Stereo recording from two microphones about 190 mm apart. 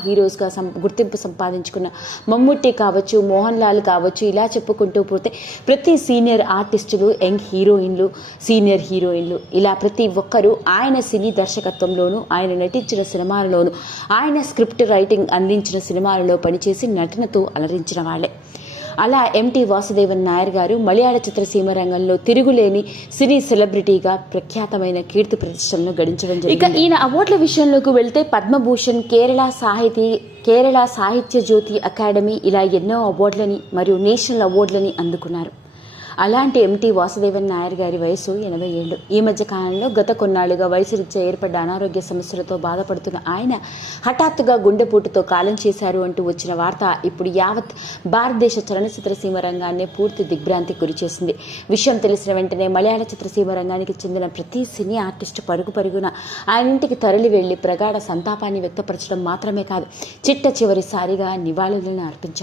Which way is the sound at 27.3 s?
25° left (ahead or behind).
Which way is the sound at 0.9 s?
45° left (ahead or behind).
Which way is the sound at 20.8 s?
35° left (ahead or behind).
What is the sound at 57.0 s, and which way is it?
A woman's voice, 30° left (ahead or behind).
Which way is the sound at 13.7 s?
30° left (ahead or behind).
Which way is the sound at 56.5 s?
10° left (ahead or behind).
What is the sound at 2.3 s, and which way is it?
A woman's voice, 40° left (ahead or behind).